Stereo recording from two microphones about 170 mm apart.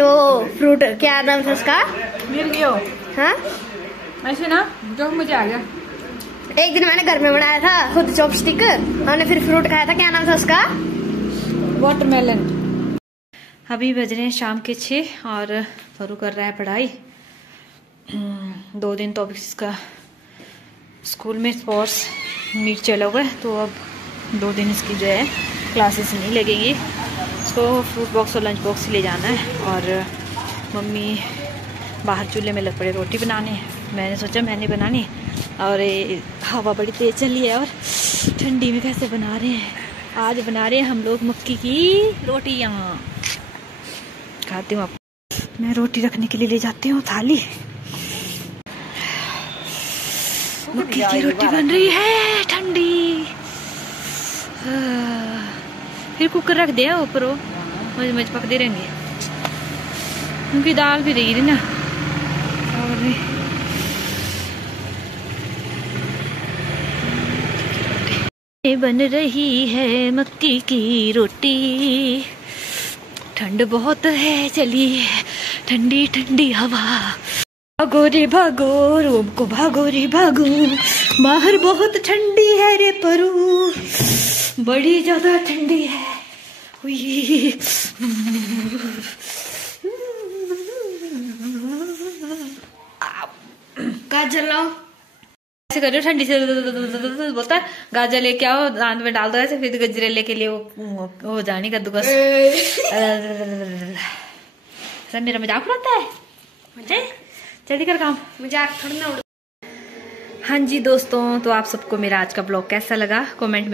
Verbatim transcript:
वो फ्रूट क्या नाम था उसका? मिर्गियो। हाँ ऐसे ना जो मुझे आ गया। एक दिन मैंने घर में बनाया था खुद चॉपस्टिक, हमने फिर फ्रूट खाया था। क्या नाम था उसका? वाटरमेलन। अभी बज रहे हैं शाम के छः और फरू कर रहा है पढ़ाई। दो दिन तो अभी इसका स्कूल में स्पोर्ट्स मीट चला हुआ है, तो अब दो दिन इसकी जो है क्लासेस नहीं लगेंगी। इसको फ्रूट बॉक्स और लंच बॉक्स ले जाना है और मम्मी बाहर चूल्हे में लग पड़े रोटी बनाने। मैंने सोचा मैंने बनानी, और ये हवा बड़ी तेज़ चली है और ठंडी में कैसे बना रहे हैं। आज बना रहे हैं हम लोग मक्की की रोटियाँ। खाती हूँ आप। मैं रोटी रखने के लिए ले जाती हूँ थाली। मक्की की रोटी बन रही है ठंडी। फिर कुकर रख दिया ऊपर, वो मज मज पकते रहेंगे क्योंकि दाल भी रही ना। और भी बन रही है मक्की की रोटी। ठंड बहुत है, चलिए ठंडी ठंडी हवा। भागो रे भागो, रूम को भागो रे भागो, बाहर बहुत ठंडी है रे परू, बड़ी ज्यादा ठंडी है। गाजर लाओ। ऐसे कर रहे हो ठंडी से बोलता है गाजर लेके आओ, दांत में डाल दो ऐसे, फिर गजरेले के लिए वो हो जाने का दुगस। सब मेरा मजाक उड़ाता है मुझे। जल्दी कर काम, मजाक थोड़ा ना उड़। हाँ जी दोस्तों, तो आप सबको मेरा आज का ब्लॉग कैसा लगा कमेंट में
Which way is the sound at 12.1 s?
30° right (ahead or behind).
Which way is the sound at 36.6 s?
20° right (ahead or behind).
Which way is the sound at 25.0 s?
10° left (ahead or behind).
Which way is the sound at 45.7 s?
15° left (ahead or behind).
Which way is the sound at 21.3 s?
10° left (ahead or behind).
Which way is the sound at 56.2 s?
5° left (ahead or behind).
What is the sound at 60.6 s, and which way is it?
Speech, centre (ahead or behind).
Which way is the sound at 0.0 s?
15° left (ahead or behind).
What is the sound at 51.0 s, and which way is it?
Speech, 55° left (ahead or behind).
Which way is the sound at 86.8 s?
Centre (ahead or behind).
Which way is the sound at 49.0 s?
10° left (ahead or behind).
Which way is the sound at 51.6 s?
Centre (ahead or behind).